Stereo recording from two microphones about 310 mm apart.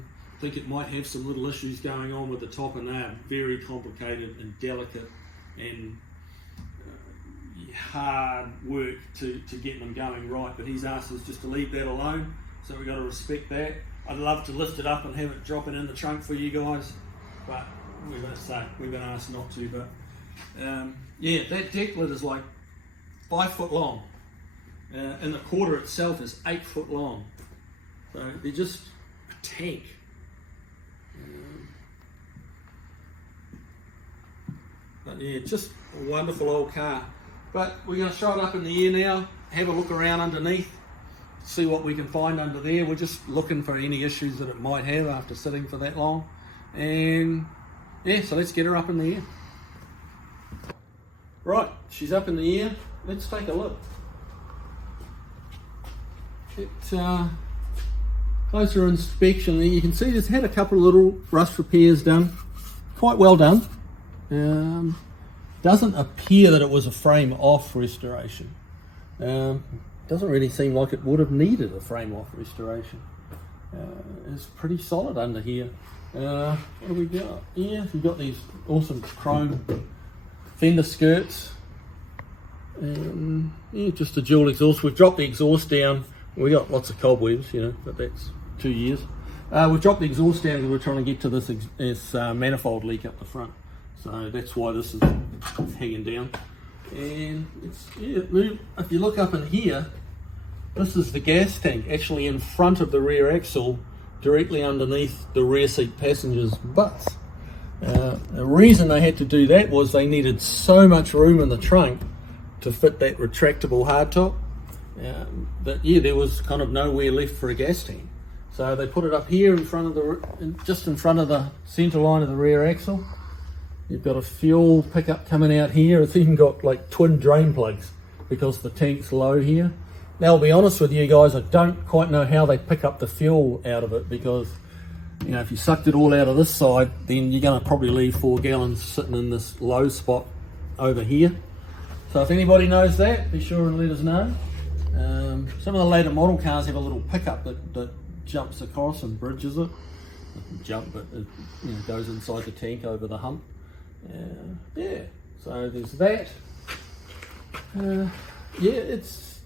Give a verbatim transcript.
I think it might have some little issues going on with the top, and they are very complicated and delicate and uh, hard work to, to get them going right. But he's asked us just to leave that alone, so we've got to respect that. I'd love to lift it up and have it dropping in the trunk for you guys, but we're going to say we've been asked not to. But um, yeah, that deck lid is like five foot long, uh, and the quarter itself is eight foot long. So they're just a tank. Um, but yeah, just a wonderful old car. But we're going to show it up in the air now, have a look around underneath, see what we can find under there. We're just looking for any issues that it might have after sitting for that long. And yeah, so let's get her up in the air. Right, she's up in the air. Let's take a look. It, uh, closer inspection there, you can see it's had a couple of little rust repairs done. Quite well done. Um, doesn't appear that it was a frame off restoration. Um, doesn't really seem like it would have needed a frame off restoration. Uh, it's pretty solid under here. Uh, what do we got? Yeah, we've got these awesome chrome fender skirts. Um, yeah, just a dual exhaust. We've dropped the exhaust down. We got lots of cobwebs, you know, but that's two years. Uh, we've dropped the exhaust down because we're trying to get to this, this uh, manifold leak up the front. So that's why this is hanging down. And it's, yeah, if you look up in here, this is the gas tank actually in front of the rear axle, directly underneath the rear seat passengers' butts. Uh, the reason they had to do that was they needed so much room in the trunk to fit that retractable hardtop. Um, but yeah, there was kind of nowhere left for a gas tank, so they put it up here in front of the, just in front of the centre line of the rear axle. You've got a fuel pickup coming out here. It's even got like twin drain plugs because the tank's low here. Now, I'll be honest with you guys, I don't quite know how they pick up the fuel out of it, because you know, if you sucked it all out of this side, then you're going to probably leave four gallons sitting in this low spot over here. So if anybody knows that, be sure and let us know. Um, some of the later model cars have a little pickup that, that jumps across and bridges it. Doesn't jump, but it, you know, goes inside the tank over the hump. Uh, yeah, so there's that. Uh, yeah, it's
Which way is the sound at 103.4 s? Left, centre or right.
Centre.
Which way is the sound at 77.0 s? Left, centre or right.
Centre.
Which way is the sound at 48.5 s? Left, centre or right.
Left.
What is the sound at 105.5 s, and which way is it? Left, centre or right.
A man's voice, centre.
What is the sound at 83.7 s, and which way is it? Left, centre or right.
Speech, left.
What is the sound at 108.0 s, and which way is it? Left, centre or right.
Speech, left.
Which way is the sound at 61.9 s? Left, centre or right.
Centre.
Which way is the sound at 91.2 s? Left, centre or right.
Centre.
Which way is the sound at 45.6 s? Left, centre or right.
Left.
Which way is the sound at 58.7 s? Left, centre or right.
Centre.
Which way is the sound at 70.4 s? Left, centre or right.
Centre.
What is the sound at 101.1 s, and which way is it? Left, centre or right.
Speech, left.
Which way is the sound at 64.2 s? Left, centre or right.
Centre.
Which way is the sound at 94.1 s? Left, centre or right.
Centre.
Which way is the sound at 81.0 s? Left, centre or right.
Centre.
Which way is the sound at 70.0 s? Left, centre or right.
Centre.